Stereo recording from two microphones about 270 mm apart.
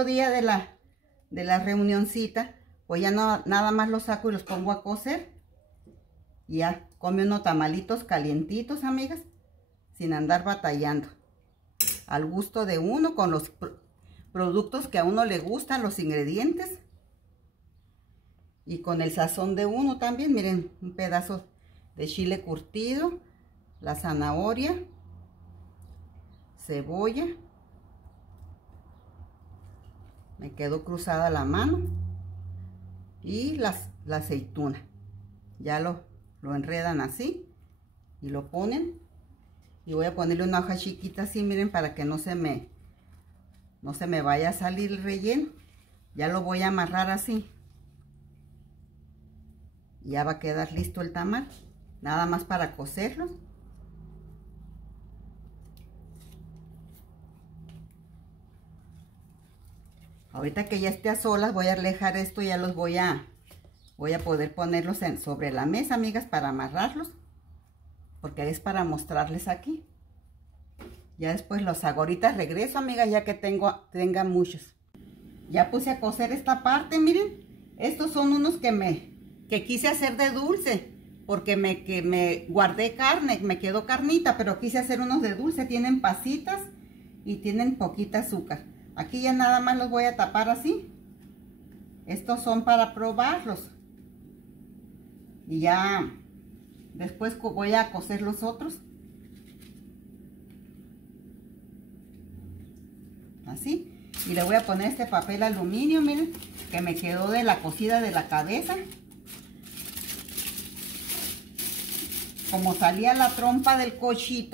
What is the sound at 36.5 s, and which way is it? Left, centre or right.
A woman's voice, centre.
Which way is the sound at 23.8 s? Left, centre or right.
Centre.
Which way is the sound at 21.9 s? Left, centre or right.
Right.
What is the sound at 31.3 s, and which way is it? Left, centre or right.
A woman's voice, centre.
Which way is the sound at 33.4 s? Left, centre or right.
Centre.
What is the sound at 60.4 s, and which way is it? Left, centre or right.
Speech, centre.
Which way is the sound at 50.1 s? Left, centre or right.
Centre.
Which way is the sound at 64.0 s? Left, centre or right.
Centre.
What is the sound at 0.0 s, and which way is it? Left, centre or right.
Speech, centre.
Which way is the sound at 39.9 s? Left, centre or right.
Centre.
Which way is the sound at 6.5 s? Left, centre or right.
Centre.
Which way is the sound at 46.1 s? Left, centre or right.
Centre.